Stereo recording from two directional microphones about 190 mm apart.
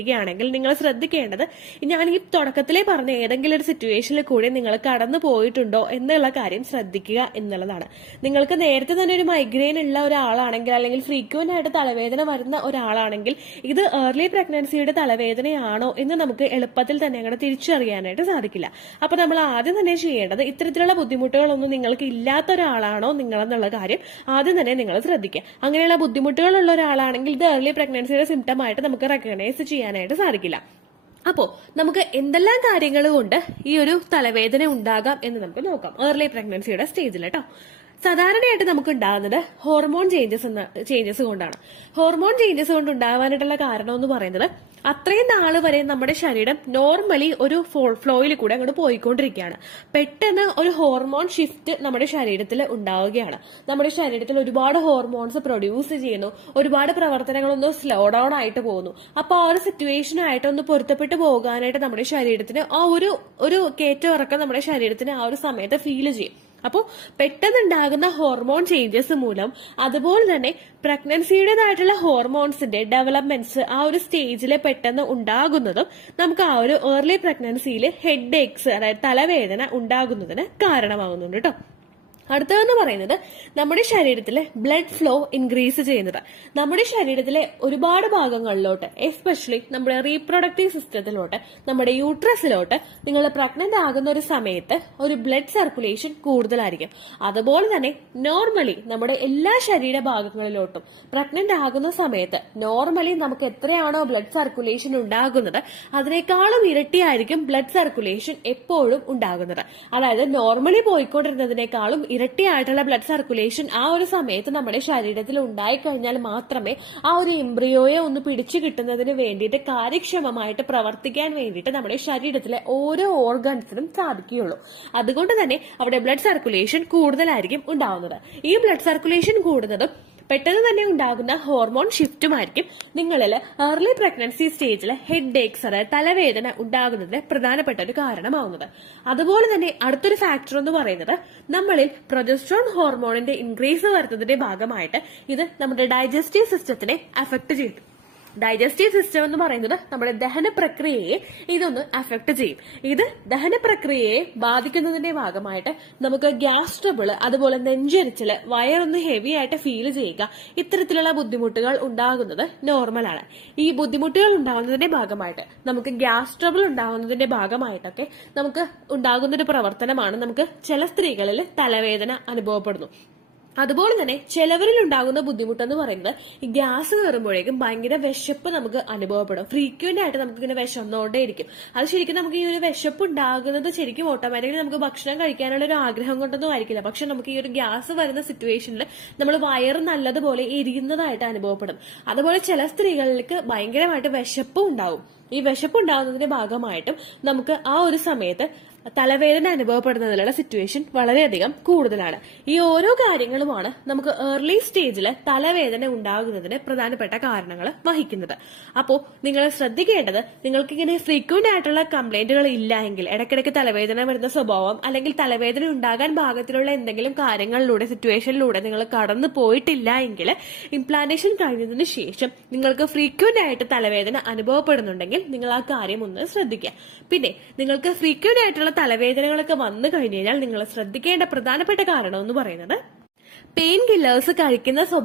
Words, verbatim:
ണെങ്കിൽ നിങ്ങൾ ശ്രദ്ധിക്കേണ്ടത്, ഞാൻ ഈ തുടക്കത്തിലേ പറഞ്ഞ ഏതെങ്കിലും ഒരു സിറ്റുവേഷനിൽ കൂടി നിങ്ങൾ കടന്നു പോയിട്ടുണ്ടോ എന്നുള്ള കാര്യം ശ്രദ്ധിക്കുക എന്നുള്ളതാണ്. നിങ്ങൾക്ക് നേരത്തെ തന്നെ ഒരു മൈഗ്രെയിൻ ഉള്ള ഒരാളാണെങ്കിൽ അല്ലെങ്കിൽ ഫ്രീക്വന്റ് ആയിട്ട് തലവേദന വരുന്ന ഒരാളാണെങ്കിൽ ഇത് ഏർലി പ്രഗ്നൻസിയുടെ തലവേദനയാണോ എന്ന് നമുക്ക് എളുപ്പത്തിൽ തന്നെ അങ്ങനെ തിരിച്ചറിയാനായിട്ട് സാധിക്കില്ല. അപ്പൊ നമ്മൾ ആദ്യം തന്നെ ചെയ്യേണ്ടത് ഇത്തരത്തിലുള്ള ബുദ്ധിമുട്ടുകളൊന്നും നിങ്ങൾക്ക് ഇല്ലാത്ത ഒരാളാണോ നിങ്ങളെന്നുള്ള കാര്യം ആദ്യം തന്നെ നിങ്ങൾ ശ്രദ്ധിക്കുക. അങ്ങനെയുള്ള ബുദ്ധിമുട്ടുകളുള്ള ഒരാളാണെങ്കിൽ ഇത് ഏർലി പ്രഗ്നൻസിയുടെ സിംറ്റം ആയിട്ട് നമുക്ക് റെക്കഗ്നൈസ് ചെയ്യാനായിട്ട് സാധിക്കില്ല. അപ്പോ നമുക്ക് എന്തെല്ലാം കാര്യങ്ങൾ കൊണ്ട് ഈ ഒരു തലവേദന ഉണ്ടാകാം എന്ന് നമുക്ക് നോക്കാം ഏർലി പ്രഗ്നൻസിയുടെ സ്റ്റേജിൽ കേട്ടോ. സാധാരണയായിട്ട് നമുക്ക് ഉണ്ടാകുന്നത് ഹോർമോൺ ചേഞ്ചസ് എന്ന ചേഞ്ചസ് കൊണ്ടാണ്. ഹോർമോൺ ചേഞ്ചസ് കൊണ്ട് ഉണ്ടാകാനായിട്ടുള്ള കാരണം എന്ന് പറയുന്നത് അത്രയും നാള് വരെ നമ്മുടെ ശരീരം നോർമലി ഒരു ഫ്ലോയിൽ കൂടെ അങ്ങോട്ട് പോയിക്കൊണ്ടിരിക്കുകയാണ്. പെട്ടെന്ന് ഒരു ഹോർമോൺ ഷിഫ്റ്റ് നമ്മുടെ ശരീരത്തിൽ ഉണ്ടാവുകയാണ്. നമ്മുടെ ശരീരത്തിൽ ഒരുപാട് ഹോർമോൺസ് പ്രൊഡ്യൂസ് ചെയ്യുന്നു, ഒരുപാട് പ്രവർത്തനങ്ങളൊന്ന് സ്ലോ ഡൗൺ ആയിട്ട് പോകുന്നു. അപ്പൊ ആ ഒരു സിറ്റുവേഷനായിട്ട് ഒന്ന് പൊരുത്തപ്പെട്ട് പോകാനായിട്ട് നമ്മുടെ ശരീരത്തിന് ആ ഒരു ഒരു കയറ്റം ഇറക്കം നമ്മുടെ ശരീരത്തിന് ആ ഒരു സമയത്ത് ഫീൽ ചെയ്യും. അപ്പോൾ പെട്ടെന്നുണ്ടാകുന്ന ഹോർമോൺ ചേഞ്ചസ് മൂലം അതുപോലെ തന്നെ പ്രഗ്നൻസിയുടേതായിട്ടുള്ള ഹോർമോൺസിന്റെ ഡെവലപ്മെന്റ്സ് ആ ഒരു സ്റ്റേജിൽ പെട്ടെന്ന് ഉണ്ടാകുന്നതും നമുക്ക് ആ ഒരു ഏർലി പ്രഗ്നൻസിയിൽ ഹെഡ് ഏക്സ് അതായത് തലവേദന ഉണ്ടാകുന്നതിന് കാരണമാകുന്നുണ്ട് കേട്ടോ. അടുത്തതെന്ന് പറയുന്നത് നമ്മുടെ ശരീരത്തിലെ ബ്ലഡ് ഫ്ലോ ഇൻക്രീസ് ചെയ്യുന്നത്. നമ്മുടെ ശരീരത്തിലെ ഒരുപാട് ഭാഗങ്ങളിലോട്ട് എസ്പെഷ്യലി നമ്മുടെ റീപ്രൊഡക്റ്റീവ് സിസ്റ്റത്തിലോട്ട് നമ്മുടെ യൂട്രസിലോട്ട് നിങ്ങൾ പ്രഗ്നന്റ് ആകുന്ന ഒരു സമയത്ത് ഒരു ബ്ലഡ് സർക്കുലേഷൻ കൂടുതലായിരിക്കും. അതുപോലെ തന്നെ നോർമലി നമ്മുടെ എല്ലാ ശരീരഭാഗങ്ങളിലോട്ടും പ്രഗ്നന്റ് ആകുന്ന സമയത്ത് നോർമലി നമുക്ക് എത്രയാണോ ബ്ലഡ് സർക്കുലേഷൻ ഉണ്ടാകുന്നത് അതിനേക്കാളും ഇരട്ടിയായിരിക്കും ബ്ലഡ് സർക്കുലേഷൻ എപ്പോഴും ഉണ്ടാകുന്നത്. അതായത് നോർമലി പോയിക്കൊണ്ടിരുന്നതിനേക്കാളും ഇരട്ടിയായിട്ടുള്ള ബ്ലഡ് സർക്കുലേഷൻ ആ ഒരു സമയത്ത് നമ്മുടെ ശരീരത്തിൽ ഉണ്ടായിക്കഴിഞ്ഞാൽ മാത്രമേ ആ ഒരു എംബ്രിയോയെ ഒന്ന് പിടിച്ചു കിട്ടുന്നതിന് വേണ്ടിയിട്ട് കാര്യക്ഷമമായിട്ട് പ്രവർത്തിക്കാൻ വേണ്ടിയിട്ട് നമ്മുടെ ശരീരത്തിലെ ഓരോ ഓർഗൻസിനും സാധിക്കുകയുള്ളൂ. അതുകൊണ്ട് തന്നെ അവിടെ ബ്ലഡ് സർക്കുലേഷൻ കൂടുതലായിരിക്കും ഉണ്ടാവുന്നത്. ഈ ബ്ലഡ് സർക്കുലേഷൻ കൂടുന്നതും പെട്ടെന്ന് തന്നെ ഉണ്ടാകുന്ന ഹോർമോൺ ഷിഫ്റ്റുമായിരിക്കും നിങ്ങളിൽ ഏർലി പ്രഗ്നൻസി സ്റ്റേജിൽ ഹെഡ് ഏക്സ് അതായത് തലവേദന ഉണ്ടാകുന്നതിന് പ്രധാനപ്പെട്ട ഒരു കാരണമാവുന്നത്. അതുപോലെ തന്നെ അടുത്തൊരു ഫാക്ടർ എന്ന് പറയുന്നത് നമ്മളിൽ പ്രൊജസ്ട്രോൺ ഹോർമോണിന്റെ ഇൻക്രീസ് വരുന്നതിന്റെ ഭാഗമായിട്ട് ഇത് നമ്മുടെ ഡൈജസ്റ്റീവ് സിസ്റ്റത്തിനെ അഫക്ട് ചെയ്തു. ഡൈജസ്റ്റീവ് സിസ്റ്റം എന്ന് പറയുന്നത് നമ്മുടെ ദഹന പ്രക്രിയയെ ഇതൊന്ന് അഫക്ട് ചെയ്യും. ഇത് ദഹന പ്രക്രിയയെ ബാധിക്കുന്നതിന്റെ ഭാഗമായിട്ട് നമുക്ക് ഗ്യാസ് ട്രബിള്, അതുപോലെ നെഞ്ചരിച്ചില്, വയറൊന്ന് ഹെവി ആയിട്ട് ഫീൽ ചെയ്യുക, ഇത്തരത്തിലുള്ള ബുദ്ധിമുട്ടുകൾ ഉണ്ടാകുന്നത് നോർമലാണ്. ഈ ബുദ്ധിമുട്ടുകൾ ഉണ്ടാകുന്നതിന്റെ ഭാഗമായിട്ട് നമുക്ക് ഗ്യാസ് ട്രബിൾ ഉണ്ടാകുന്നതിന്റെ ഭാഗമായിട്ടൊക്കെ നമുക്ക് ഉണ്ടാകുന്ന ഒരു പ്രവർത്തനമാണ് നമുക്ക് ചില സ്ത്രീകളിൽ തലവേദന അനുഭവപ്പെടുന്നു. അതുപോലെ തന്നെ ചിലവരിൽ ഉണ്ടാകുന്ന ബുദ്ധിമുട്ടെന്ന് പറയുന്നത് ഈ ഗ്യാസ് കയറുമ്പോഴേക്കും ഭയങ്കര വിശപ്പ് നമുക്ക് അനുഭവപ്പെടും. ഫ്രീക്വന്റ് ആയിട്ട് നമുക്ക് ഇങ്ങനെ വിശന്നോണ്ടേയിരിക്കും. അത് ശരിക്കും നമുക്ക് ഈ ഒരു വിശപ്പ് ഉണ്ടാകുന്നത് ശരിക്കും ഓട്ടോമാറ്റിക്കലി നമുക്ക് ഭക്ഷണം കഴിക്കാനുള്ള ഒരു ആഗ്രഹം കൊണ്ടൊന്നും ആയിരിക്കില്ല. പക്ഷെ നമുക്ക് ഈ ഒരു ഗ്യാസ് വരുന്ന സിറ്റുവേഷനിൽ നമ്മൾ വയറ് നല്ലതുപോലെ എരിയുന്നതായിട്ട് അനുഭവപ്പെടും. അതുപോലെ ചില സ്ത്രീകളിലേക്ക് ഭയങ്കരമായിട്ട് വിശപ്പും ഉണ്ടാവും. ഈ വിശപ്പ് ഉണ്ടാകുന്നതിന്റെ ഭാഗമായിട്ടും നമുക്ക് ആ ഒരു സമയത്ത് തലവേദന അനുഭവപ്പെടുന്നതിലുള്ള സിറ്റുവേഷൻ വളരെയധികം കൂടുതലാണ്. ഈ ഓരോ കാര്യങ്ങളുമാണ് നമുക്ക് ഏർലി സ്റ്റേജിൽ തലവേദന ഉണ്ടാകുന്നതിന് പ്രധാനപ്പെട്ട കാരണങ്ങൾ വഹിക്കുന്നത്. അപ്പോൾ നിങ്ങൾ ശ്രദ്ധിക്കേണ്ടത്, നിങ്ങൾക്ക് ഇങ്ങനെ ഫ്രീക്വന്റ് ആയിട്ടുള്ള കംപ്ലൈന്റുകൾ ഇല്ല എങ്കിൽ, ഇടയ്ക്കിടയ്ക്ക് തലവേദന വരുന്ന സ്വഭാവം അല്ലെങ്കിൽ തലവേദന ഉണ്ടാകാൻ ഭാഗത്തിലുള്ള എന്തെങ്കിലും കാര്യങ്ങളിലൂടെ സിറ്റുവേഷനിലൂടെ നിങ്ങൾ കടന്നു പോയിട്ടില്ല എങ്കിൽ ഇംപ്ലാന്റേഷൻ കഴിഞ്ഞതിന് ശേഷം നിങ്ങൾക്ക് ഫ്രീക്വന്റ് ആയിട്ട് തലവേദന അനുഭവപ്പെടുന്നുണ്ടെങ്കിൽ നിങ്ങൾ ആ കാര്യം ഒന്ന് ശ്രദ്ധിക്കുക. പിന്നെ നിങ്ങൾക്ക് ഫ്രീക്വന്റ് ആയിട്ടുള്ള തലവേദനകളൊക്കെ വന്നു കഴിഞ്ഞു കഴിഞ്ഞാൽ നിങ്ങൾ ശ്രദ്ധിക്കേണ്ട പ്രധാനപ്പെട്ട കാരണം എന്ന് പറയുന്നത് പെയിൻ കില്ലേഴ്സ് കഴിക്കുന്ന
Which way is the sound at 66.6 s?
50° right (ahead or behind).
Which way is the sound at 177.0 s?
50° right (ahead or behind).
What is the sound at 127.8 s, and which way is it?
A woman's voice, 25° right (ahead or behind).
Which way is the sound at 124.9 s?
40° right (ahead or behind).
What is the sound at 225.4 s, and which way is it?
A woman's voice, 30° right (ahead or behind).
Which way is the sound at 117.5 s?
25° right (ahead or behind).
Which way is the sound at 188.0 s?
50° right (ahead or behind).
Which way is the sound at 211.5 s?
45° right (ahead or behind).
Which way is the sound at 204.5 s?
40° right (ahead or behind).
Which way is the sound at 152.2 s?
40° right (ahead or behind).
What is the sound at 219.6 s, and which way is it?
A woman's voice, 60° right (ahead or behind).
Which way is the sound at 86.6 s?
35° right (ahead or behind).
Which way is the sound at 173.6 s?
45° right (ahead or behind).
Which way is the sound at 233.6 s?
55° right (ahead or behind).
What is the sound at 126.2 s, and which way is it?
A woman's voice, 50° right (ahead or behind).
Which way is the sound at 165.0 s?
20° right (ahead or behind).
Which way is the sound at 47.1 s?
45° right (ahead or behind).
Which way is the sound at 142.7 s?
30° right (ahead or behind).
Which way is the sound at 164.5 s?
45° right (ahead or behind).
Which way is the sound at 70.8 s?
35° right (ahead or behind).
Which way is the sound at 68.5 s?
50° right (ahead or behind).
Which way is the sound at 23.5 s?
35° right (ahead or behind).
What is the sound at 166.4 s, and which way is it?
A woman's voice, 25° right (ahead or behind).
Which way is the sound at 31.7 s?
40° right (ahead or behind).